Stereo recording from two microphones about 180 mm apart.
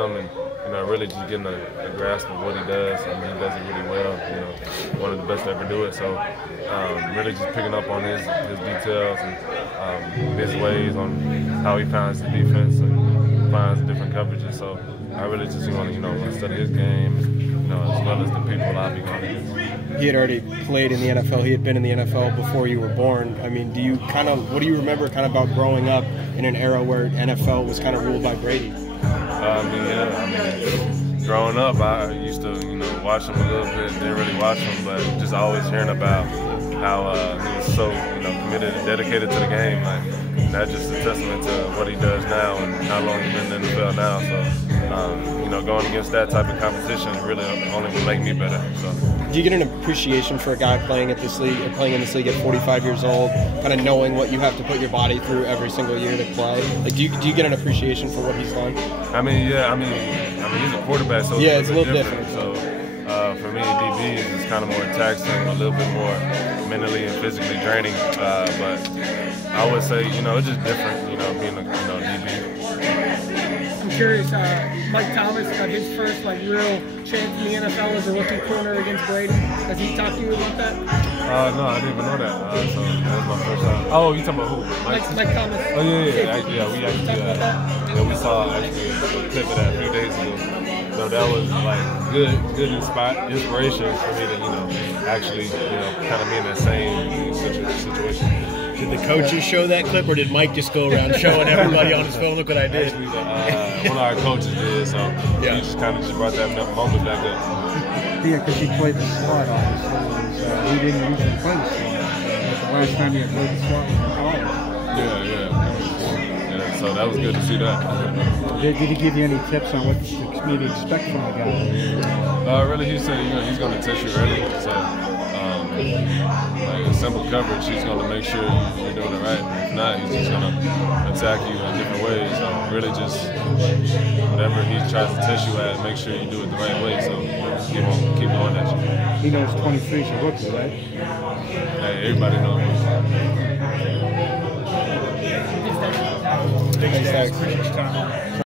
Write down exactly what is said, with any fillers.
And, you know, really just getting a, a grasp of what he does. I mean, he does it really well. You know, one of the best to ever do it. So, um, really just picking up on his his details and um, his ways on how he finds the defense and finds different coverages. So, I really just want to, you know, study his game, you know, as well as the people I'll be going against. He had already played in the N F L. He had been in the N F L before you were born. I mean, do you kind of, what do you remember kind of about growing up in an era where N F L was kind of ruled by Brady? I mean, yeah, I mean, growing up, I used to, you know, watch him a little bit, didn't really watch him, but just always hearing about how uh, he was so, you know, committed and dedicated to the game. Like, that's just a testament to what he does now and how long he's been in the N F L now. So, um, you know, going against that type of competition really only will make me better. So. Do you get an appreciation for a guy playing at this league, or playing in this league at forty-five years old, kind of knowing what you have to put your body through every single year to play? Like, do you do you get an appreciation for what he's done? I mean, yeah, I mean, I mean, he's a quarterback, so yeah, it's a little different. different. So, uh, for me, D B is kind of more taxing, a little bit more mentally and physically draining. Uh, but I would say, you know, it's just different, you know, being a you know D B. I'm curious, uh, Mike Thomas got his first like real chance in the N F L as a rookie corner against Brady. Has he talked to you about that? Uh, no, I didn't even know that. Uh, so that was my first time. Oh, you talking about who? Mike, Mike, Mike Thomas. Oh yeah, yeah, yeah. I, yeah we actually uh, yeah, we saw actually a clip of that a few days ago. So that was like good, good inspi inspiration for me to you know actually you know kind of be in that same situation. Did the coaches show that clip, or did Mike just go around showing everybody on his phone, look what I did? Actually, uh, one of our coaches did, so yeah. He just kind of just brought that moment back up. Yeah, because he played the slot, obviously. Uh, he didn't usually play the slot. Like the last time he had played the slot was in college. Yeah, yeah. yeah. So that was good to see that. Did, did he give you any tips on what to maybe expect from the guy? Uh, really, he said you know, he's going to test you early. So. Like a simple coverage, he's going to make sure you're doing it right. If not, he's just going to attack you in different ways. So really just whatever he tries to test you at, make sure you do it the right way. So keep on, keep going at you. He knows twenty-three is a rookie, right? Hey, everybody knows. Thanks, guys.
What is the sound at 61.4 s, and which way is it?
Speech, 35° right (ahead or behind).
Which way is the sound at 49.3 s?
45° right (ahead or behind).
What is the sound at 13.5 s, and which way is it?
Speech, 5° right (ahead or behind).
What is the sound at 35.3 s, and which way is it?
Speech, 5° right (ahead or behind).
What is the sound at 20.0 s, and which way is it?
Speech, 50° right (ahead or behind).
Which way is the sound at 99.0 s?
45° right (ahead or behind).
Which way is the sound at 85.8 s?
10° right (ahead or behind).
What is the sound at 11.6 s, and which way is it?
Speech, 5° right (ahead or behind).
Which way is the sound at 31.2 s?
5° right (ahead or behind).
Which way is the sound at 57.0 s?
40° right (ahead or behind).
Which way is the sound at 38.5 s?
10° right (ahead or behind).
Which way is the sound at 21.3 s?
50° right (ahead or behind).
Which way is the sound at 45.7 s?
5° right (ahead or behind).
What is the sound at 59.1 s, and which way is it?
Speech, 5° right (ahead or behind).